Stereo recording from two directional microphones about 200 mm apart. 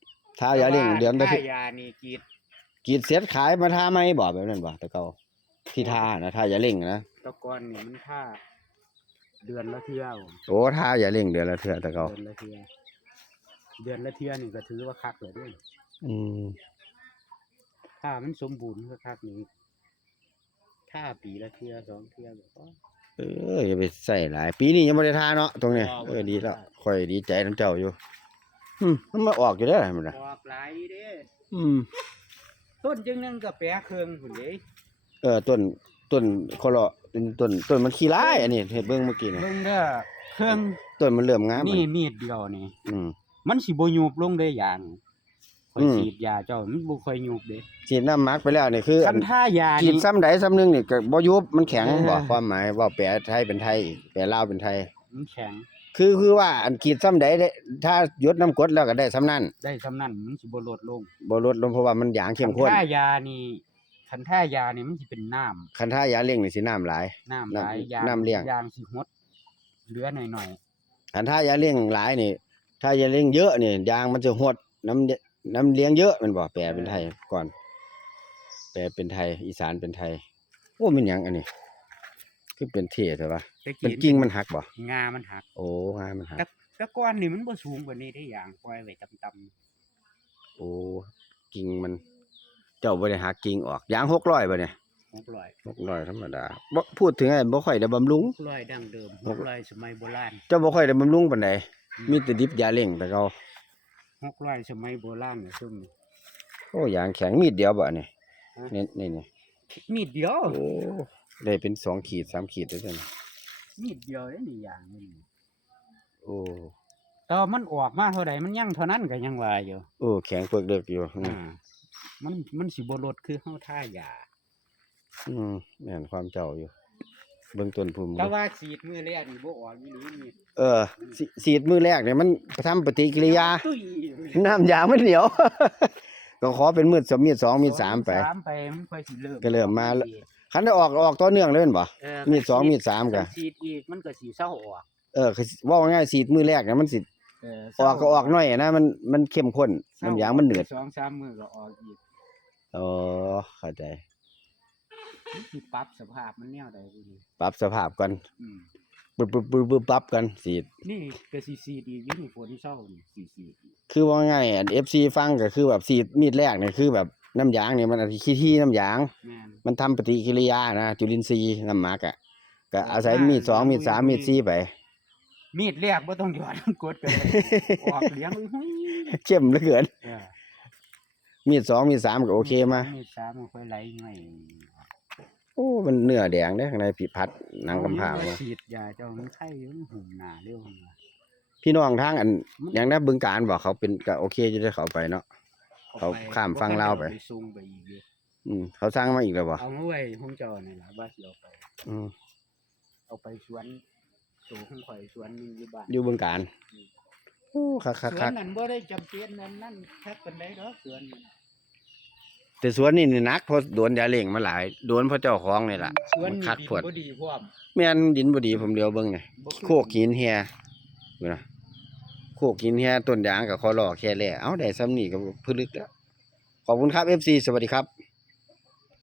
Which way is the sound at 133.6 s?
45° right (ahead or behind).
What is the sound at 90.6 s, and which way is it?
Speech, 20° left (ahead or behind).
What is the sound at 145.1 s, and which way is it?
Speech, 20° left (ahead or behind).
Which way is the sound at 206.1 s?
30° left (ahead or behind).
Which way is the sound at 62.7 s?
35° right (ahead or behind).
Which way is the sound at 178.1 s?
20° right (ahead or behind).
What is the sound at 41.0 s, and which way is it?
Speech, 15° left (ahead or behind).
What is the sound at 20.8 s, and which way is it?
Speech, 55° left (ahead or behind).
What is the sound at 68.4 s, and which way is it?
Speech, 25° right (ahead or behind).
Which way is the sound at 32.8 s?
15° right (ahead or behind).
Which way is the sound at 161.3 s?
50° right (ahead or behind).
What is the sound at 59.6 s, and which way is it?
Speech, 30° right (ahead or behind).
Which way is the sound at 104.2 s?
50° right (ahead or behind).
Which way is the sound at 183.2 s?
25° right (ahead or behind).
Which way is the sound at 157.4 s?
20° left (ahead or behind).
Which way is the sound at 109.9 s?
45° right (ahead or behind).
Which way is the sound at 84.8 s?
50° right (ahead or behind).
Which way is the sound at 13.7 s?
50° left (ahead or behind).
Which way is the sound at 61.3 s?
20° left (ahead or behind).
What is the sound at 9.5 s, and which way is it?
Speech, 15° left (ahead or behind).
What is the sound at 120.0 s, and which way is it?
Speech, 15° left (ahead or behind).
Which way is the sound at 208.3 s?
35° left (ahead or behind).